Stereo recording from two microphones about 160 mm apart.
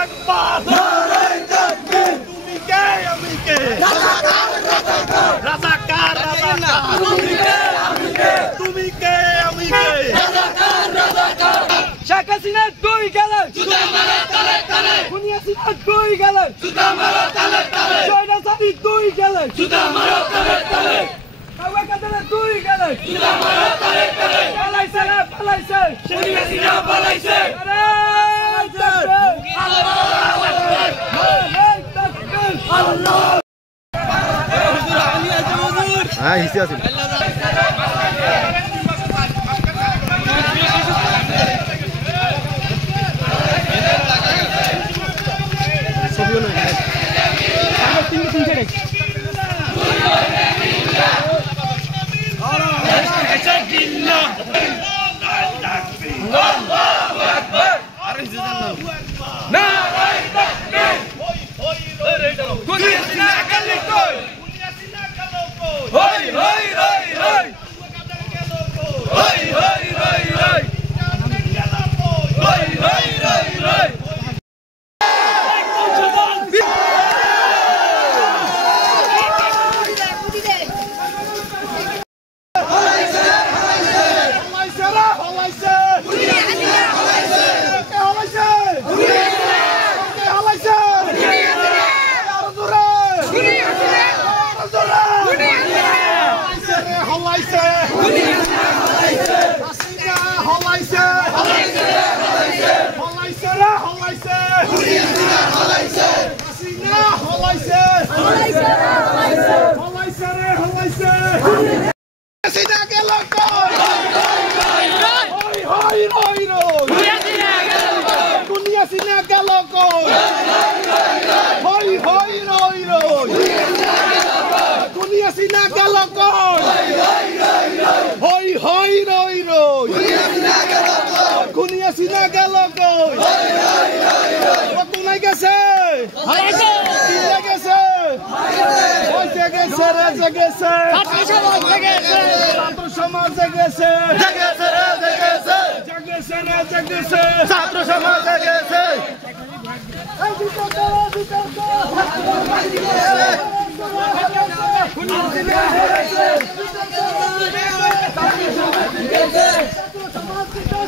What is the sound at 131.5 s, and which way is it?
Battle cry, 35° right (ahead or behind).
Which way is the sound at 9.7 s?
5° right (ahead or behind).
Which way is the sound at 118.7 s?
50° right (ahead or behind).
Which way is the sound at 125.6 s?
35° right (ahead or behind).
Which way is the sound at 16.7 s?
Centre (ahead or behind).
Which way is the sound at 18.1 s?
25° left (ahead or behind).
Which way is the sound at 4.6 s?
40° left (ahead or behind).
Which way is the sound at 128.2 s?
40° right (ahead or behind).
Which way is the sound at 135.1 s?
65° right (ahead or behind).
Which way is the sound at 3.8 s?
30° left (ahead or behind).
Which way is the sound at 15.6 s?
30° left (ahead or behind).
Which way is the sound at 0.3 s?
10° right (ahead or behind).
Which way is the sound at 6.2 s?
20° right (ahead or behind).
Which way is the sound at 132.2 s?
55° right (ahead or behind).